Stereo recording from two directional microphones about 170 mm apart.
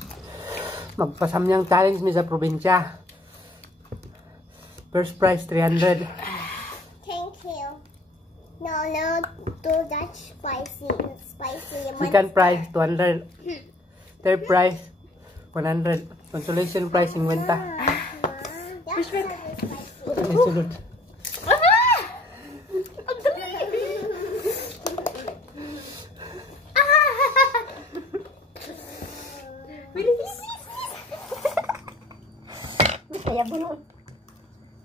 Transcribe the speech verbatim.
Magpasamyang challenge mi sa probinsya. First prize three hundred. Thank you. No, no, do that spicy. Spicy. Second prize two hundred. Third prize one hundred. Consolation prize fifty. Respect. Sulod. Kaya bunod.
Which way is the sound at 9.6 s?
45° left (ahead or behind).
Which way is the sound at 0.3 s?
20° right (ahead or behind).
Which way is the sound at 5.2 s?
15° right (ahead or behind).